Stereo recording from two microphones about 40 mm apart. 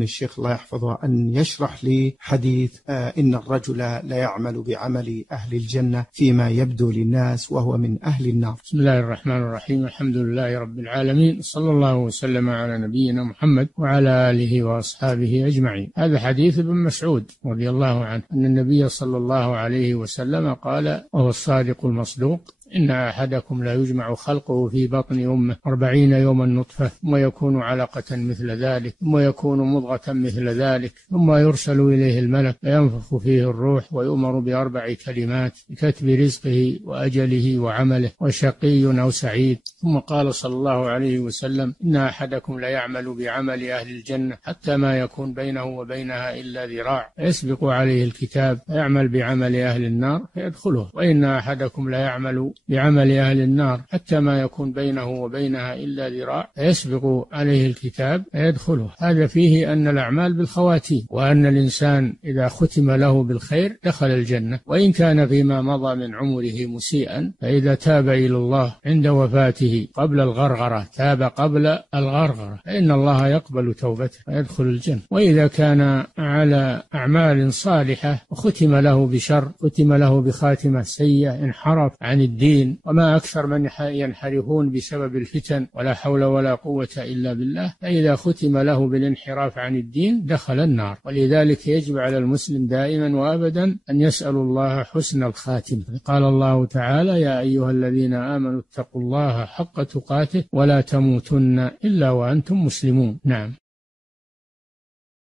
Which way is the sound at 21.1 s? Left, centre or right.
Centre.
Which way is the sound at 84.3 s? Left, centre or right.
Centre.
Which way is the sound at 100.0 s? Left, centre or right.
Centre.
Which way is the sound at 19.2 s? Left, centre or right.
Centre.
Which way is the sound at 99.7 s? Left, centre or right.
Centre.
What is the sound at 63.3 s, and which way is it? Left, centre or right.
A man's voice, centre.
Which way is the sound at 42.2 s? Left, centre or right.
Centre.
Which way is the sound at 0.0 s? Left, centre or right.
Centre.